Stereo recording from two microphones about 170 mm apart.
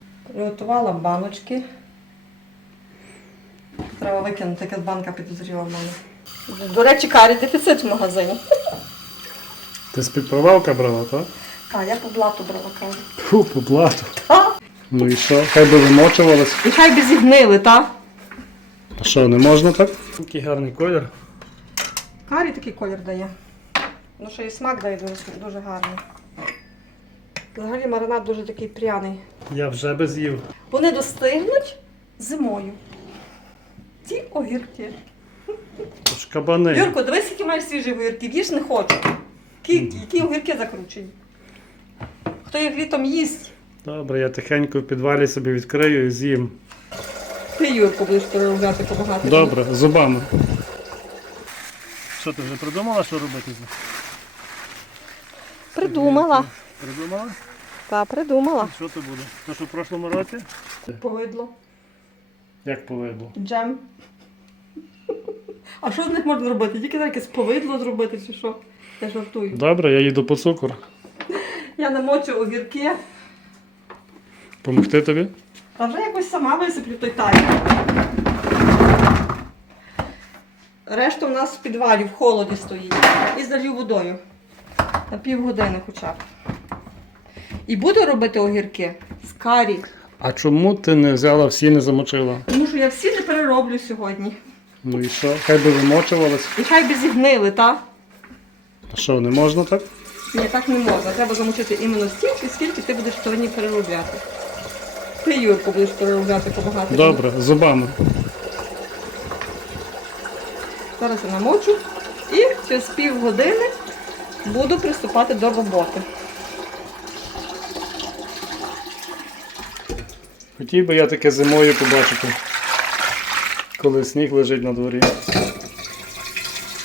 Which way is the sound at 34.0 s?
15° left (ahead or behind).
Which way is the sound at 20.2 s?
15° left (ahead or behind).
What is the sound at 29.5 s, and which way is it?
Speech, 15° left (ahead or behind).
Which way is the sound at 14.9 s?
25° left (ahead or behind).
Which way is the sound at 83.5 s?
90° left.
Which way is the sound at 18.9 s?
40° left (ahead or behind).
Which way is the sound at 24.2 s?
25° left (ahead or behind).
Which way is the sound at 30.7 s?
30° left (ahead or behind).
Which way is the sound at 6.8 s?
30° left (ahead or behind).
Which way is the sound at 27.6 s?
30° left (ahead or behind).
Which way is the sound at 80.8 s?
90° left.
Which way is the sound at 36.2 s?
15° left (ahead or behind).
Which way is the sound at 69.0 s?
Centre (ahead or behind).